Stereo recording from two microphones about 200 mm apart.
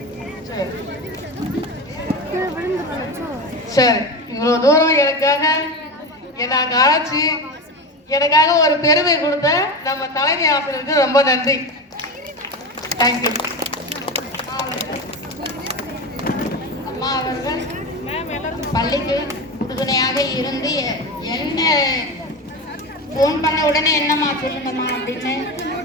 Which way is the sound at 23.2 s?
15° left (ahead or behind).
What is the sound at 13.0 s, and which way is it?
A child's voice, 15° left (ahead or behind).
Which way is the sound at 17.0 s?
15° left (ahead or behind).